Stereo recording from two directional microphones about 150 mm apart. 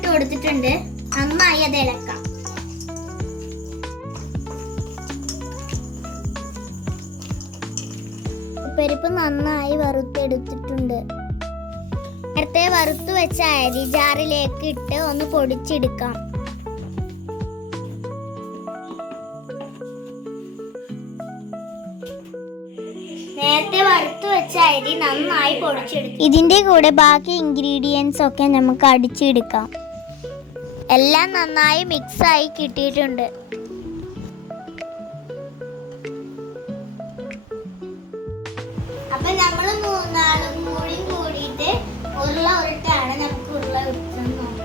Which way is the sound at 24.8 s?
35° right (ahead or behind).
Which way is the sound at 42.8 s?
40° right (ahead or behind).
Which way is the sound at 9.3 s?
25° left (ahead or behind).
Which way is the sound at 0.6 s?
90° right.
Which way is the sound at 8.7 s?
25° left (ahead or behind).